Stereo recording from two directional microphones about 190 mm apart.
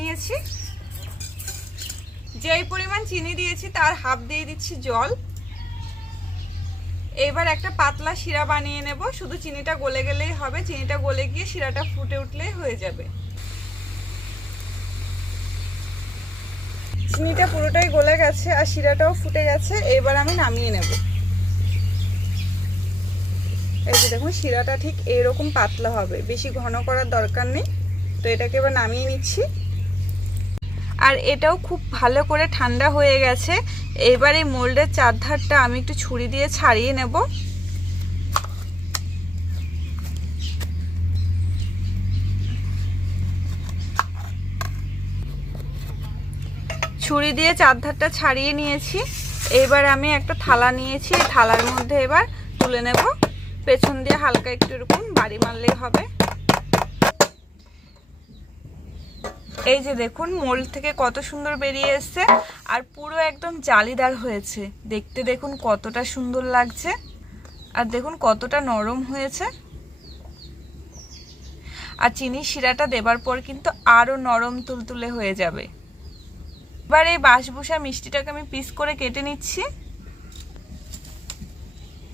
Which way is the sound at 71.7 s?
Centre (ahead or behind).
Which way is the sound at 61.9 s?
Centre (ahead or behind).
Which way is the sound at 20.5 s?
15° left (ahead or behind).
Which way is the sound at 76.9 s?
5° left (ahead or behind).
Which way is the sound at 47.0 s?
5° left (ahead or behind).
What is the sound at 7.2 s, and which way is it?
Speech, centre (ahead or behind).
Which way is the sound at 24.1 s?
20° left (ahead or behind).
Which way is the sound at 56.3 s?
5° right (ahead or behind).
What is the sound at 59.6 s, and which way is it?
A woman's voice, 5° left (ahead or behind).